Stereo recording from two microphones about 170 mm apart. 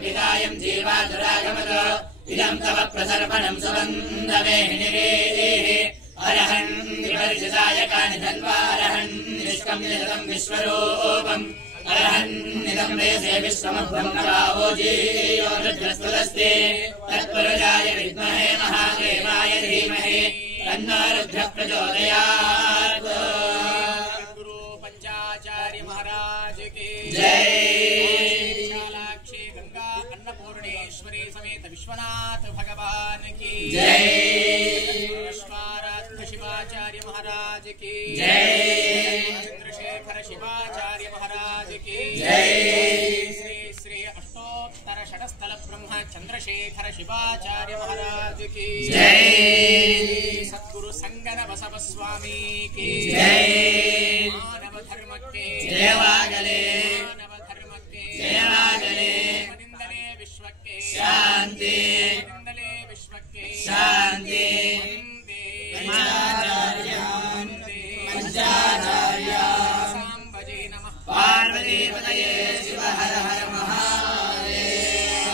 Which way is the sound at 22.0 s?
5° right (ahead or behind).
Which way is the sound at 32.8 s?
45° right (ahead or behind).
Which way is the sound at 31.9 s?
45° right (ahead or behind).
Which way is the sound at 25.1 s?
50° right (ahead or behind).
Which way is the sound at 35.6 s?
45° right (ahead or behind).